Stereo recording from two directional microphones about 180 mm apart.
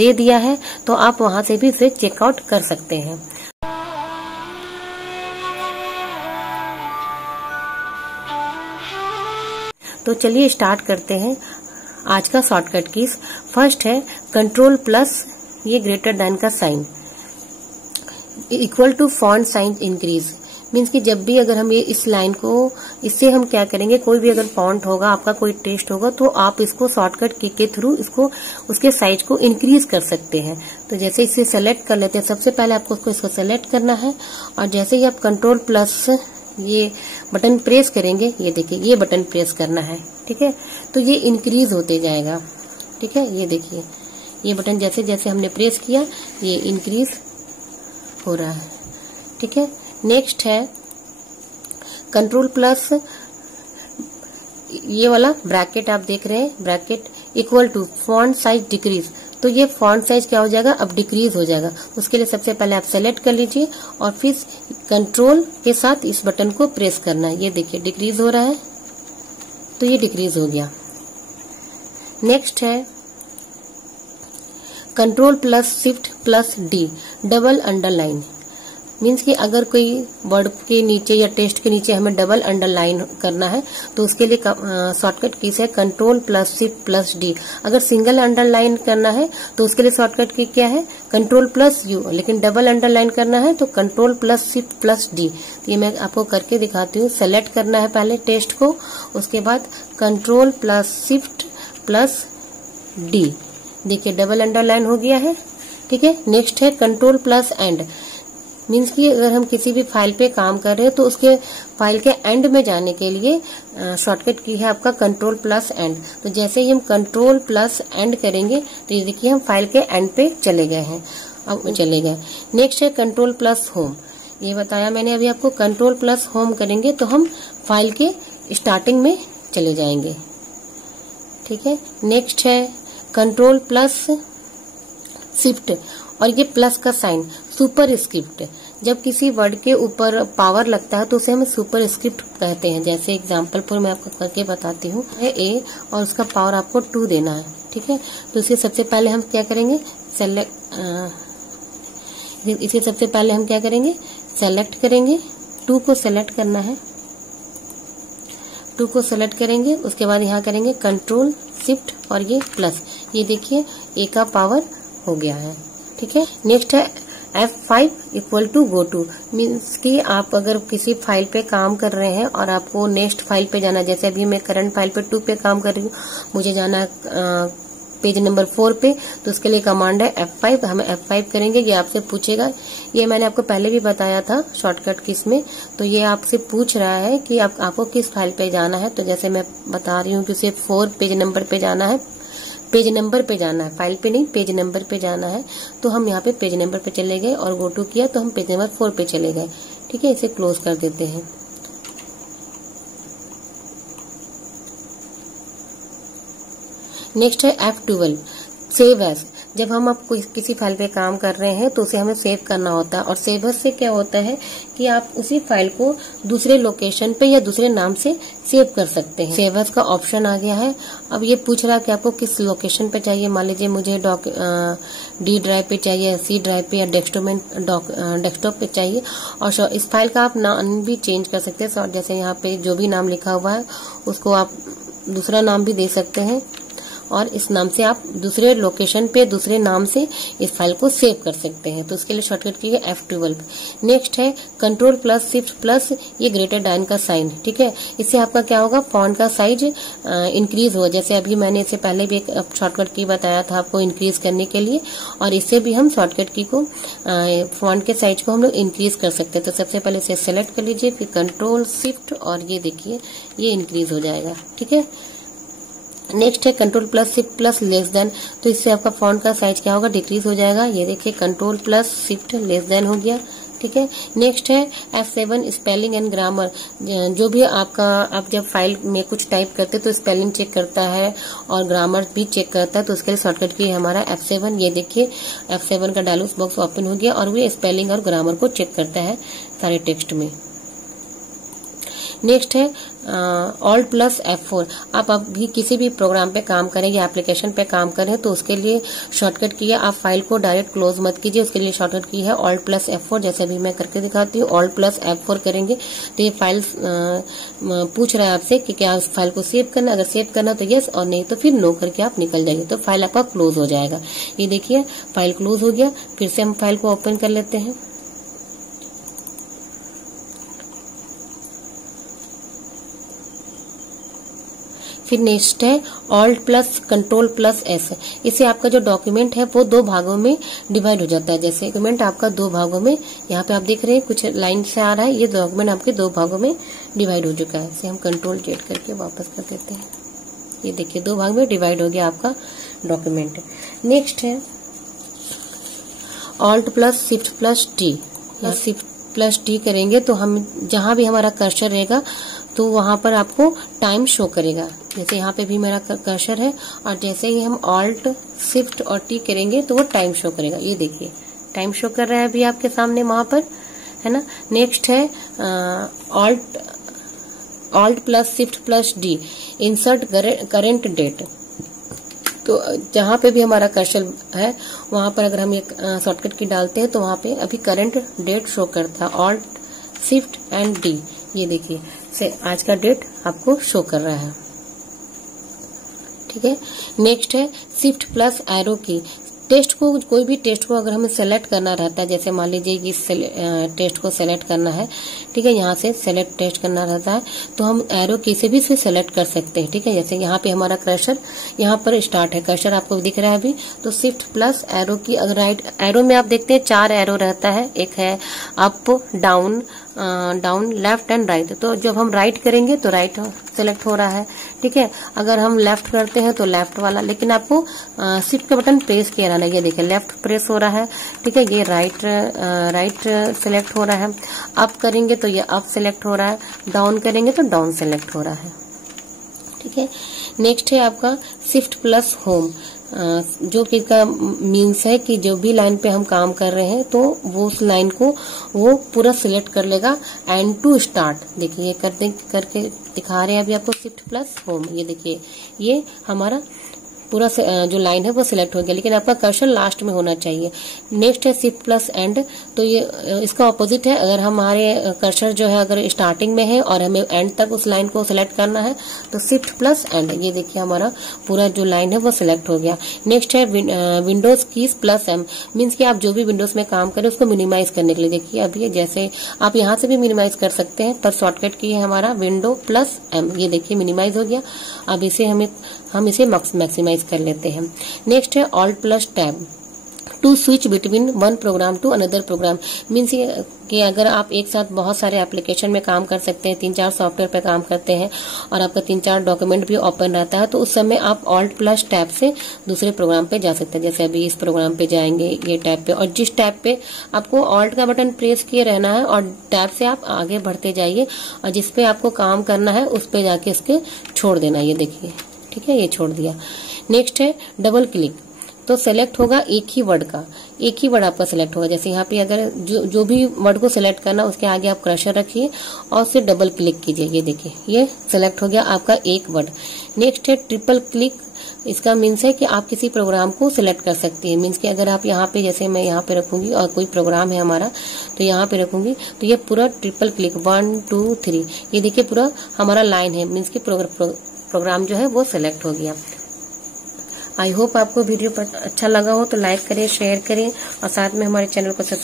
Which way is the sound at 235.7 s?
20° right (ahead or behind).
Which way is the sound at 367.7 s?
30° right (ahead or behind).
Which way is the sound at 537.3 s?
15° right (ahead or behind).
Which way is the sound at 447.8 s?
30° right (ahead or behind).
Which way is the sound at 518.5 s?
25° right (ahead or behind).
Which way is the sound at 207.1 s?
25° right (ahead or behind).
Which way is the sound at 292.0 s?
30° right (ahead or behind).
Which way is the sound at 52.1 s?
20° right (ahead or behind).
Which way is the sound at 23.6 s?
10° right (ahead or behind).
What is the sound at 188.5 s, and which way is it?
Speech, 20° right (ahead or behind).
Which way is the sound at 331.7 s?
15° right (ahead or behind).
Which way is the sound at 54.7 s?
20° right (ahead or behind).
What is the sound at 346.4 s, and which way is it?
Speech, 20° right (ahead or behind).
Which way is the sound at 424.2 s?
15° right (ahead or behind).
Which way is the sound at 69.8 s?
20° right (ahead or behind).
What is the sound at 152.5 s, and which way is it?
A woman's voice, 30° right (ahead or behind).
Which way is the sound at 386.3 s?
20° right (ahead or behind).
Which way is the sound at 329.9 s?
30° right (ahead or behind).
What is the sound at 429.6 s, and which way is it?
Speech, 30° right (ahead or behind).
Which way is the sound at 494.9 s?
30° right (ahead or behind).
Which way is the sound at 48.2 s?
20° right (ahead or behind).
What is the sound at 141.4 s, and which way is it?
A woman's voice, 20° right (ahead or behind).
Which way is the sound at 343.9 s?
25° right (ahead or behind).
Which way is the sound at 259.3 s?
25° right (ahead or behind).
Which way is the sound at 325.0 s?
30° right (ahead or behind).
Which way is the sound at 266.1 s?
30° right (ahead or behind).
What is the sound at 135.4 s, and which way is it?
A woman's voice, 25° right (ahead or behind).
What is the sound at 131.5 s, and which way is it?
A woman's voice, 25° right (ahead or behind).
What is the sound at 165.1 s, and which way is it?
Speech, 15° right (ahead or behind).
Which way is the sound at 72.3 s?
15° right (ahead or behind).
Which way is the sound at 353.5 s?
30° right (ahead or behind).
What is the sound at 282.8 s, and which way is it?
Speech, 20° right (ahead or behind).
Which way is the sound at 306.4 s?
30° right (ahead or behind).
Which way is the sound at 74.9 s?
20° right (ahead or behind).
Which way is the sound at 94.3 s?
20° right (ahead or behind).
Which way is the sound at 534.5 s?
10° right (ahead or behind).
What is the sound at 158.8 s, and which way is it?
A woman's voice, 30° right (ahead or behind).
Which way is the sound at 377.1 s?
25° right (ahead or behind).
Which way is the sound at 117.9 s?
25° right (ahead or behind).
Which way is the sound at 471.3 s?
30° right (ahead or behind).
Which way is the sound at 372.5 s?
25° right (ahead or behind).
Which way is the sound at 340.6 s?
25° right (ahead or behind).